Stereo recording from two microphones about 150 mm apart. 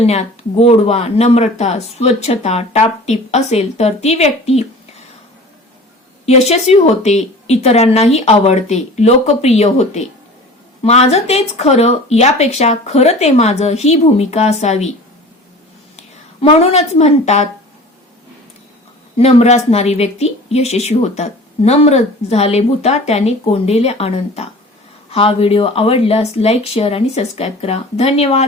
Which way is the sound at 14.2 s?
45° left (ahead or behind).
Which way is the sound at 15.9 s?
45° left (ahead or behind).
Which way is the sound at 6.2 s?
45° left (ahead or behind).